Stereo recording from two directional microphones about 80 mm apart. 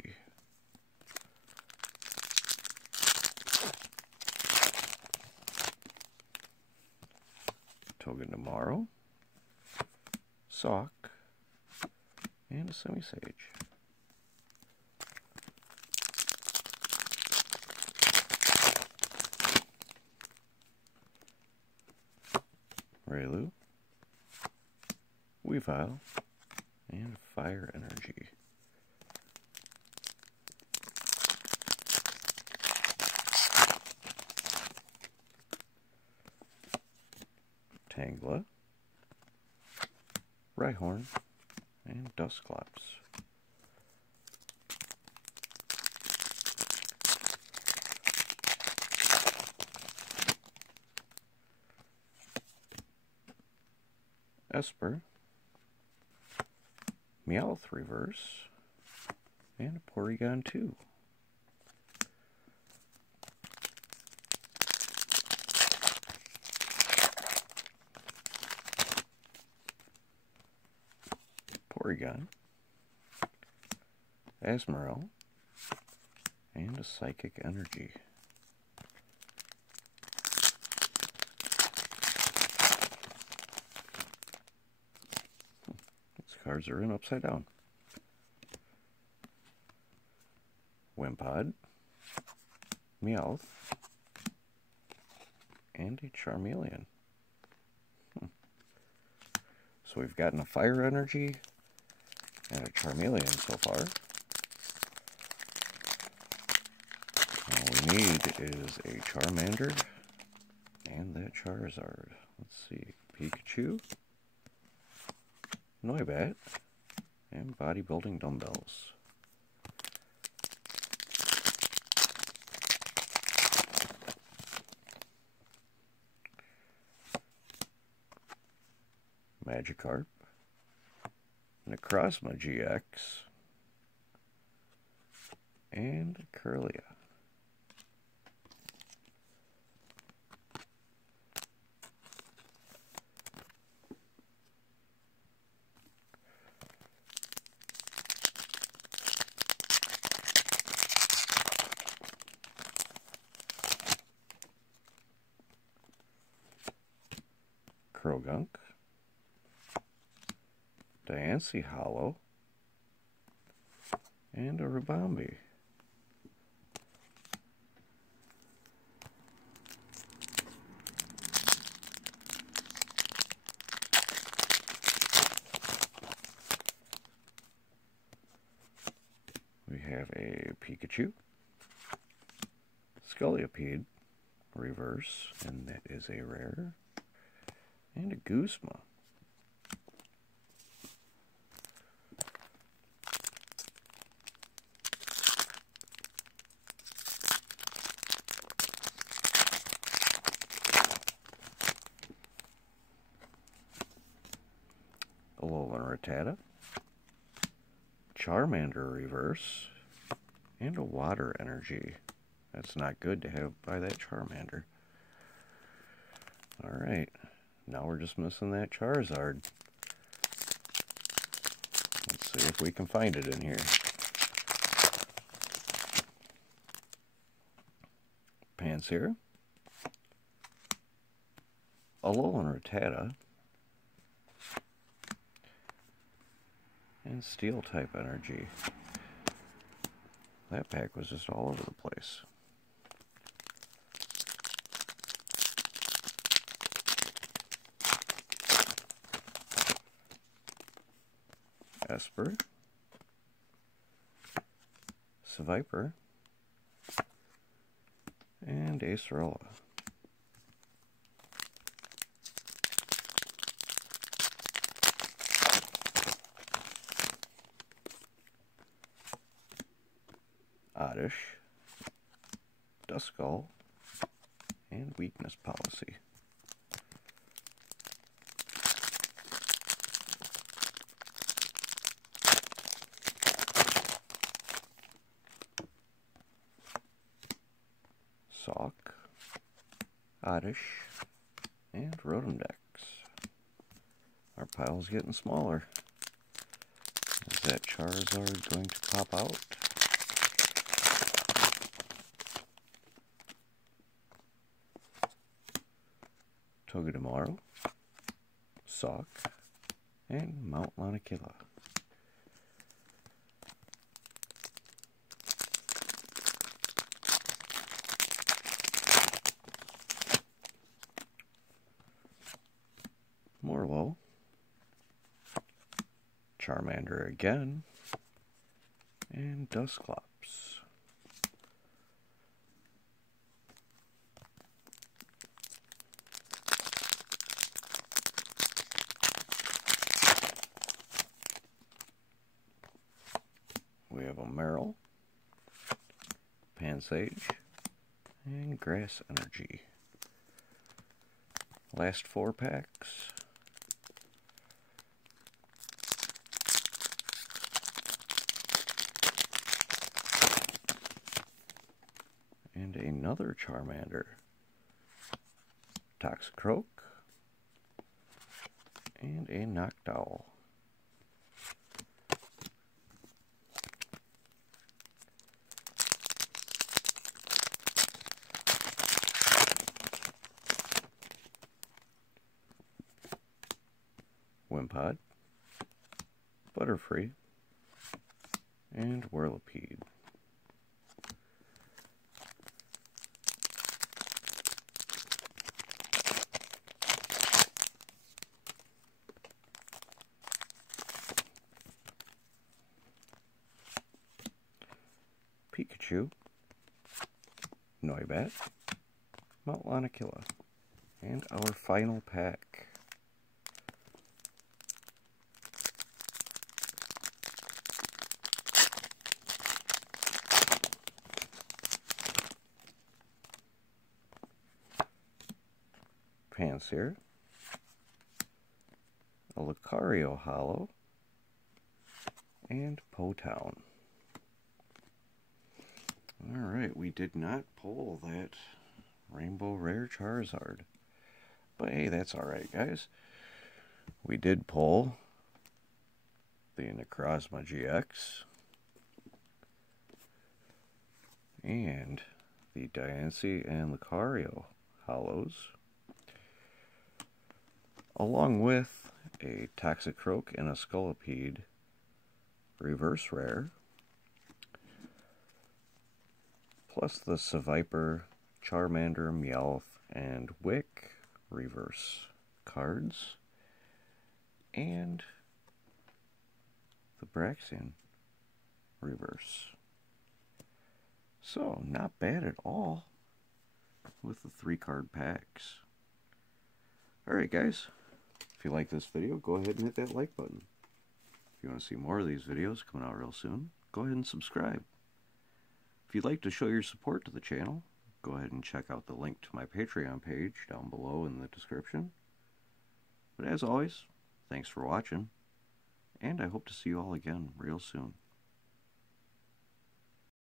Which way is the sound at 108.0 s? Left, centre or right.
Centre.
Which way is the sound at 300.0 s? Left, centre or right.
Centre.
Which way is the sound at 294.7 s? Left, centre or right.
Left.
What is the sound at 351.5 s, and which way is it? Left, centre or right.
Computer keyboard, centre.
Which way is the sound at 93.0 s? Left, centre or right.
Left.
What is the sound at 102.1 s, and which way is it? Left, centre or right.
Crumpling, left.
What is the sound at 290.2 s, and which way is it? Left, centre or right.
Speech, left.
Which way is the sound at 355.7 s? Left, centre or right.
Centre.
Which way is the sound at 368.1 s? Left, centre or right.
Centre.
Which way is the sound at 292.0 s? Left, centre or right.
Left.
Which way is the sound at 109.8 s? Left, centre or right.
Centre.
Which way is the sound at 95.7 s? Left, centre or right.
Left.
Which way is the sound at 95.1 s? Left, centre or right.
Centre.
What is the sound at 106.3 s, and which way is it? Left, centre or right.
Crumpling, left.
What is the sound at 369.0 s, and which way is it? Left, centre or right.
Speech, centre.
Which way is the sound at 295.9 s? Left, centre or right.
Centre.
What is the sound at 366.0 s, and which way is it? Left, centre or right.
Speech, left.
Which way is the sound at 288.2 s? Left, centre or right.
Left.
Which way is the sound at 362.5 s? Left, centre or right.
Centre.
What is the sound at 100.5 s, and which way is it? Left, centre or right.
Speech, left.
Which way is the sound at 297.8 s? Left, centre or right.
Centre.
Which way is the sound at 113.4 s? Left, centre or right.
Left.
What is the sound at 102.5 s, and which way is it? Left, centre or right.
Speech, left.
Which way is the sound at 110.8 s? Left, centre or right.
Left.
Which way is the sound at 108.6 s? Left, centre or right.
Centre.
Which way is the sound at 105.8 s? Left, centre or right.
Centre.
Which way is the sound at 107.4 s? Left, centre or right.
Left.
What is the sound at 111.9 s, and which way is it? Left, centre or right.
Speech, centre.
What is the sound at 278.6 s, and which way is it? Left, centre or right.
Crumpling, left.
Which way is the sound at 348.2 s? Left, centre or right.
Centre.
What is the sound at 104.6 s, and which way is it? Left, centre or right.
Crumpling, left.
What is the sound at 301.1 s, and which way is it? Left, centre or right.
Crumpling, centre.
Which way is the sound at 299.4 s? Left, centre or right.
Centre.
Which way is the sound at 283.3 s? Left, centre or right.
Centre.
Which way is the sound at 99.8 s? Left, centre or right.
Left.